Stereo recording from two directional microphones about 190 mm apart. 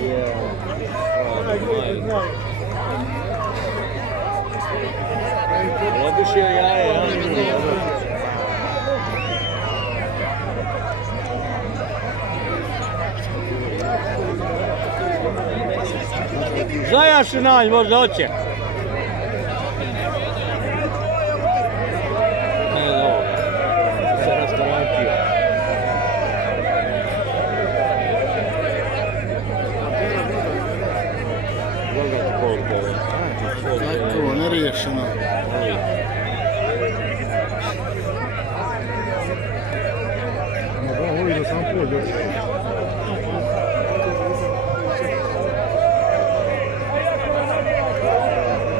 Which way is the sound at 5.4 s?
55° right (ahead or behind).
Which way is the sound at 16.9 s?
40° right (ahead or behind).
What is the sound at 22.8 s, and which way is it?
Basketball bounce, 40° right (ahead or behind).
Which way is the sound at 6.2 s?
40° right (ahead or behind).